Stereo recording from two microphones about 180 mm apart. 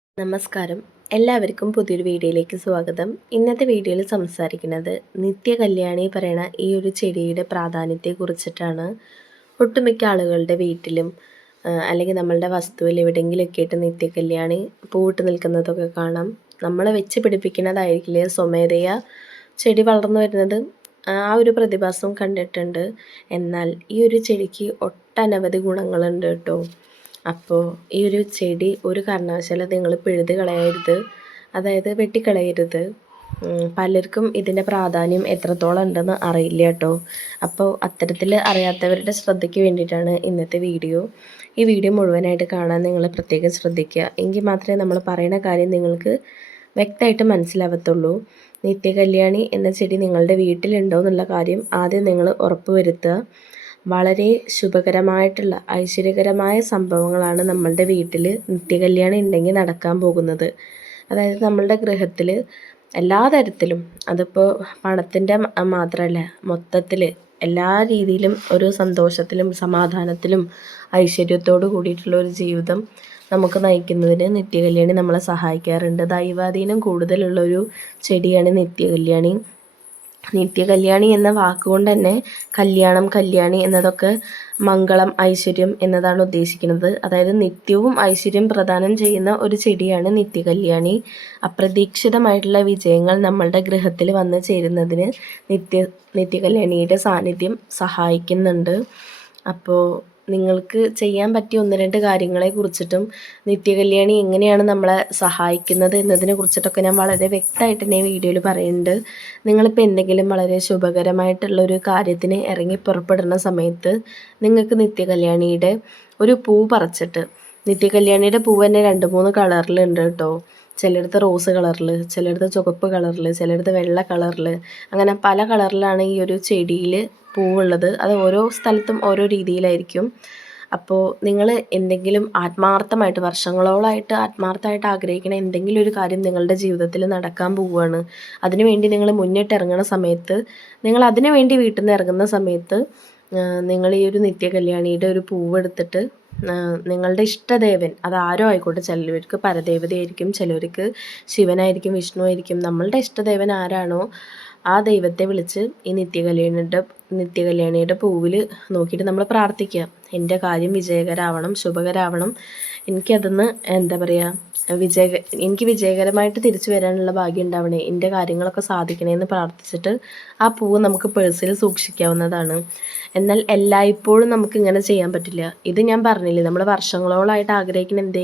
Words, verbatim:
നമസ്കാരം, എല്ലാവർക്കും പുതിയൊരു വീഡിയോയിലേക്ക് സ്വാഗതം. ഇന്നത്തെ വീഡിയോയിൽ സംസാരിക്കുന്നത് നിത്യകല്യാണി പറയുന്ന ഈ ഒരു ചെടിയുടെ പ്രാധാന്യത്തെ കുറിച്ചിട്ടാണ്. ഒട്ടുമിക്ക ആളുകളുടെ വീട്ടിലും അല്ലെങ്കിൽ നമ്മളുടെ വസ്തുവിൽ എവിടെയെങ്കിലുമൊക്കെ ആയിട്ട് നിത്യകല്യാണി പൂവിട്ട് നിൽക്കുന്നതൊക്കെ കാണാം. നമ്മൾ വെച്ച് പിടിപ്പിക്കുന്നതായിരിക്കില്ലേ സ്വമേധയാ ചെടി വളർന്നു വരുന്നത്. ആ ഒരു പ്രതിഭാസം കണ്ടിട്ടുണ്ട്. എന്നാൽ ഈ ഒരു ചെടിക്ക് ഒട്ടനവധി ഗുണങ്ങളുണ്ട് കേട്ടോ. അപ്പോൾ ഈ ഒരു ചെടി ഒരു കാരണവശാലും നിങ്ങൾ പിഴുത് കളയരുത്, അതായത് വെട്ടിക്കളയരുത്. പലർക്കും ഇതിൻ്റെ പ്രാധാന്യം എത്രത്തോളം ഉണ്ടെന്ന് അറിയില്ല കേട്ടോ. അപ്പോൾ അത്തരത്തിൽ അറിയാത്തവരുടെ ശ്രദ്ധയ്ക്ക് വേണ്ടിയിട്ടാണ് ഇന്നത്തെ വീഡിയോ. ഈ വീഡിയോ മുഴുവനായിട്ട് കാണാൻ നിങ്ങൾ പ്രത്യേകം ശ്രദ്ധിക്കുക. എങ്കിൽ മാത്രമേ നമ്മൾ പറയുന്ന കാര്യം നിങ്ങൾക്ക് വ്യക്തമായിട്ട് മനസ്സിലാവത്തുള്ളൂ. നിത്യകല്യാണി എന്ന ചെടി നിങ്ങളുടെ വീട്ടിലുണ്ടോ എന്നുള്ള കാര്യം ആദ്യം നിങ്ങൾ ഉറപ്പ് വരുത്തുക. വളരെ ശുഭകരമായിട്ടുള്ള ഐശ്വര്യകരമായ സംഭവങ്ങളാണ് നമ്മളുടെ വീട്ടിൽ നിത്യകല്യാണി ഉണ്ടെങ്കിൽ നടക്കാൻ പോകുന്നത്. അതായത് നമ്മളുടെ ഗൃഹത്തിൽ എല്ലാ തരത്തിലും, അതിപ്പോൾ പണത്തിൻ്റെ മാത്രമല്ല, മൊത്തത്തിൽ എല്ലാ രീതിയിലും ഒരു സന്തോഷത്തിലും സമാധാനത്തിലും ഐശ്വര്യത്തോടു കൂടിയിട്ടുള്ള ഒരു ജീവിതം നമുക്ക് നയിക്കുന്നതിന് നിത്യകല്യാണി നമ്മളെ സഹായിക്കാറുണ്ട്. ദൈവാധീനം കൂടുതലുള്ളൊരു ചെടിയാണ് നിത്യകല്യാണി. നിത്യകല്യാണി എന്ന വാക്കുകൊണ്ട് തന്നെ കല്യാണം, കല്യാണി എന്നതൊക്കെ മംഗളം, ഐശ്വര്യം എന്നതാണ് ഉദ്ദേശിക്കുന്നത്. അതായത് നിത്യവും ഐശ്വര്യം പ്രദാനം ചെയ്യുന്ന ഒരു ചെടിയാണ് നിത്യകല്യാണി. അപ്രതീക്ഷിതമായിട്ടുള്ള വിജയങ്ങൾ നമ്മളുടെ ഗൃഹത്തിൽ വന്നു ചേരുന്നതിന് നിത്യ നിത്യകല്യാണിയുടെ സാന്നിധ്യം സഹായിക്കുന്നുണ്ട്. അപ്പോൾ നിങ്ങൾക്ക് ചെയ്യാൻ പറ്റിയ ഒന്ന് രണ്ട് കാര്യങ്ങളെ കുറിച്ചിട്ടും നിത്യകല്യാണി എങ്ങനെയാണ് നമ്മളെ സഹായിക്കുന്നത് എന്നതിനെ കുറിച്ചിട്ടൊക്കെ ഞാൻ വളരെ വ്യക്തമായിട്ട് തന്നെ വീഡിയോയിൽ പറയുന്നുണ്ട്. നിങ്ങളിപ്പോൾ എന്തെങ്കിലും വളരെ ശുഭകരമായിട്ടുള്ളൊരു കാര്യത്തിന് ഇറങ്ങി പുറപ്പെടുന്ന സമയത്ത് നിങ്ങൾക്ക് നിത്യകല്യാണിയുടെ ഒരു പൂ പറിച്ചിട്ട്, നിത്യകല്യാണിയുടെ പൂവ് തന്നെ രണ്ട് മൂന്ന് കളറിലുണ്ട് കേട്ടോ. ചിലയിടത്ത് റോസ് കളറിൽ, ചിലയിടത്ത് ചുവപ്പ് കളറിൽ, ചിലയിടത്ത് വെള്ള കളറിൽ, അങ്ങനെ പല കളറിലാണ് ഈ ഒരു ചെടിയിൽ പൂവുള്ളത്. അത് ഓരോ സ്ഥലത്തും ഓരോ രീതിയിലായിരിക്കും. അപ്പോൾ നിങ്ങൾ എന്തെങ്കിലും ആത്മാർത്ഥമായിട്ട് വർഷങ്ങളോളമായിട്ട് ആത്മാർത്ഥമായിട്ട് ആഗ്രഹിക്കുന്ന എന്തെങ്കിലും ഒരു കാര്യം നിങ്ങളുടെ ജീവിതത്തിൽ നടക്കാൻ പോവുകയാണ്, അതിനുവേണ്ടി നിങ്ങൾ മുന്നിട്ട് ഇറങ്ങുന്ന സമയത്ത്, നിങ്ങൾ അതിനു വേണ്ടി വീട്ടിൽ നിന്ന് ഇറങ്ങുന്ന സമയത്ത് നിങ്ങൾ ഈ ഒരു നിത്യകല്യാണിയുടെ ഒരു പൂവെടുത്തിട്ട് നിങ്ങളുടെ ഇഷ്ടദേവൻ, അത് ആരോ ആയിക്കോട്ടെ, ചിലവർക്ക് പരദേവതയായിരിക്കും, ചിലവർക്ക് ശിവനായിരിക്കും, വിഷ്ണു ആയിരിക്കും, നമ്മളുടെ ഇഷ്ടദേവൻ ആരാണോ ആ ദൈവത്തെ വിളിച്ച് ഈ നിത്യകല്യാണിയുടെ നിത്യകല്യാണിയുടെ പൂവിൽ നോക്കിയിട്ട് നമ്മൾ പ്രാർത്ഥിക്കുക. എൻ്റെ കാര്യം വിജയകരമാവണം, ശുഭകരമാവണം, എനിക്കതൊന്ന് എന്താ പറയുക വിജയ എനിക്ക് വിജയകരമായിട്ട് തിരിച്ചു വരാനുള്ള ഭാഗ്യം ഉണ്ടാവണേ, എൻ്റെ കാര്യങ്ങളൊക്കെ സാധിക്കണേന്ന് പ്രാർത്ഥിച്ചിട്ട് ആ പൂവ് നമുക്ക് പേഴ്സിൽ സൂക്ഷിക്കാവുന്നതാണ്. എന്നാൽ എല്ലായ്പ്പോഴും നമുക്ക് ഇങ്ങനെ ചെയ്യാൻ പറ്റില്ല. ഇത് ഞാൻ പറഞ്ഞില്ലേ, നമ്മൾ വർഷങ്ങളോളമായിട്ട് ആഗ്രഹിക്കുന്ന എന്തെങ്കിലും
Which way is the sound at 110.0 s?
5° left (ahead or behind).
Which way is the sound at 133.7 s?
Centre (ahead or behind).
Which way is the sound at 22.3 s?
Centre (ahead or behind).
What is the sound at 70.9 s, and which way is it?
Speech, 10° right (ahead or behind).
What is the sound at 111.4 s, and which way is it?
Speech, 5° right (ahead or behind).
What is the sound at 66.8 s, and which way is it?
Speech, centre (ahead or behind).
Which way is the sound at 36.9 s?
15° right (ahead or behind).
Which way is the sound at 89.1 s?
10° right (ahead or behind).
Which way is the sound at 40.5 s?
Centre (ahead or behind).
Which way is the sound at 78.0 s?
20° right (ahead or behind).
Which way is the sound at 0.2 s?
5° right (ahead or behind).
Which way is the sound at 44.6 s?
15° right (ahead or behind).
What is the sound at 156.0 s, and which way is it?
Speech, 5° left (ahead or behind).